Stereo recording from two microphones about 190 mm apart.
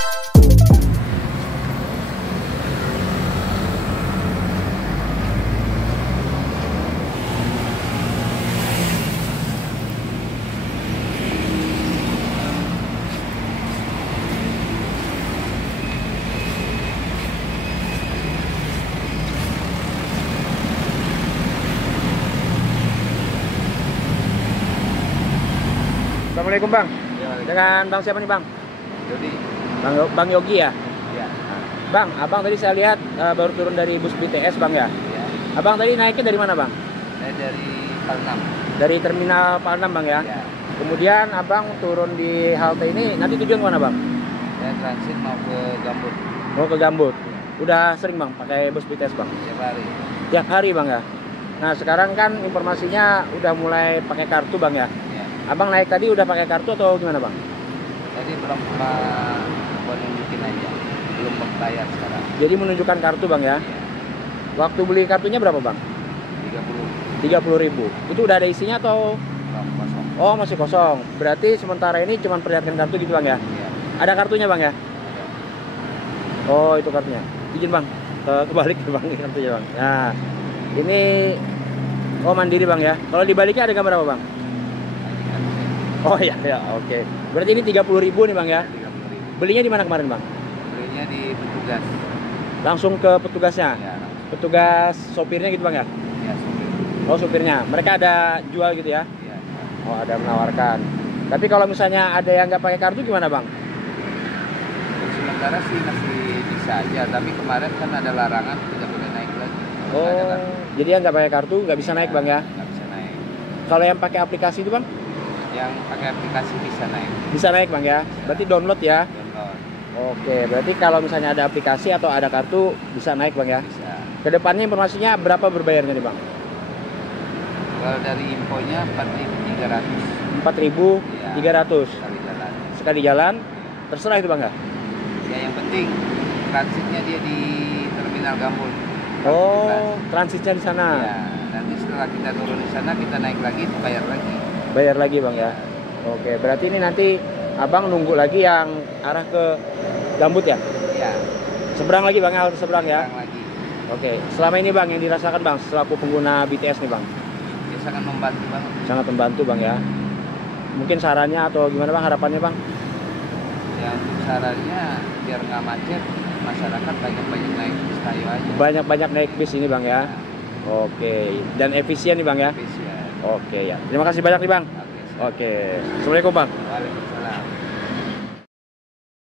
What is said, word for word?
Assalamualaikum Bang. Ya, dengan Bang siapa nih Bang? Yogi. Bang, Bang Yogi ya? Iya. Bang, Abang tadi saya lihat uh, baru turun dari bus B T S Bang ya? Iya. Abang tadi naiknya dari mana Bang? Naik dari Pal enam. Dari terminal Pal enam Bang ya? Iya. Kemudian Abang turun di halte ini, nanti tujuan mana Bang? Saya transit mau ke Gambut. Mau ke Gambut? Udah sering Bang pakai bus B T S Bang? Tiap hari. Tiap hari Bang ya? Nah sekarang kan informasinya udah mulai pakai kartu Bang ya? Abang naik tadi udah pakai kartu atau gimana Bang? Tadi belum buat nunjukin aja, belum membayar sekarang. Jadi menunjukkan kartu Bang ya? Iya. Waktu beli kartunya berapa Bang? tiga puluh ribu. Itu udah ada isinya atau? Kosong. Oh masih kosong. Berarti sementara ini cuma perlihatkan kartu gitu Bang ya? Iya. Ada kartunya Bang ya? Ada. Oh itu kartunya. Izin Bang, kebalik Bang kartunya Bang. Nah ini oh mandiri Bang ya? Kalau dibaliknya ada gambar apa Bang? Oh iya, ya, oke. Okay. Berarti ini tiga puluh ribu nih Bang ya? tiga puluh ribu. Belinya di mana kemarin Bang? Belinya di petugas. Langsung ke petugasnya? Ya, petugas sopirnya gitu Bang ya? Iya, sopir. Oh, sopirnya. Mereka ada jual gitu ya? Iya. Oh, ada menawarkan. Tapi kalau misalnya ada yang nggak pakai kartu gimana Bang? Sementara sih masih bisa aja, tapi kemarin kan ada larangan tidak boleh naik lagi. Oh, jadi yang nggak pakai kartu nggak bisa ya, naik Bang ya? Nggak bisa naik. Kalau yang pakai aplikasi itu Bang? Yang pakai aplikasi bisa naik. Bisa naik Bang ya? Berarti download ya? Download. Oke, berarti kalau misalnya ada aplikasi atau ada kartu bisa naik Bang ya? Bisa. Kedepannya informasinya berapa berbayarnya nih Bang? Kalau dari infonya empat ribu tiga ratus. empat ribu tiga ratus. Ya, sekali jalan. Sekali jalan? Terserah itu Bang ya? Ya yang penting transitnya dia di terminal Gambut. Oh, transitnya di sana. Ya, nanti setelah kita turun di sana kita naik lagi bayar lagi. Bayar lagi Bang ya? Oke, berarti ini nanti Abang nunggu lagi yang arah ke Gambut ya? Iya. Seberang lagi Bang, harus seberang ya? Seberang lagi. Oke, selama ini Bang yang dirasakan Bang selaku pengguna B T S nih Bang? Ya, sangat membantu Bang. Sangat membantu Bang ya? Mungkin sarannya atau gimana Bang harapannya Bang? Ya untuk sarannya biar nggak macet, masyarakat banyak-banyak naik bis kayu aja. Banyak-banyak naik bis ini Bang ya? Oke, dan efisien nih Bang ya? Efisien. Oke ya, terima kasih banyak nih Bang. Oke, Assalamualaikum Bang. Waalaikumsalam.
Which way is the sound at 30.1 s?
25° left (ahead or behind).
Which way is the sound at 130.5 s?
35° left (ahead or behind).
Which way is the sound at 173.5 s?
30° left (ahead or behind).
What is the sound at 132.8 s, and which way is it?
Speech, 30° left (ahead or behind).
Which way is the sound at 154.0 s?
25° left (ahead or behind).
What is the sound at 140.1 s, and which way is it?
Speech, 30° left (ahead or behind).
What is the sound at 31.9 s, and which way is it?
Speech, 25° left (ahead or behind).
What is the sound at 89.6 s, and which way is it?
Speech, 30° left (ahead or behind).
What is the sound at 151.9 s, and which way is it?
Speech, 30° left (ahead or behind).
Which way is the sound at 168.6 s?
30° left (ahead or behind).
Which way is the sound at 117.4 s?
30° left (ahead or behind).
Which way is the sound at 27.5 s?
25° left (ahead or behind).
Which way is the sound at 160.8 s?
30° left (ahead or behind).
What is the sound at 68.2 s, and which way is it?
Speech, 30° left (ahead or behind).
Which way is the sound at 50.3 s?
25° left (ahead or behind).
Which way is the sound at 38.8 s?
25° left (ahead or behind).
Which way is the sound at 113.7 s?
35° left (ahead or behind).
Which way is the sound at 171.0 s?
30° left (ahead or behind).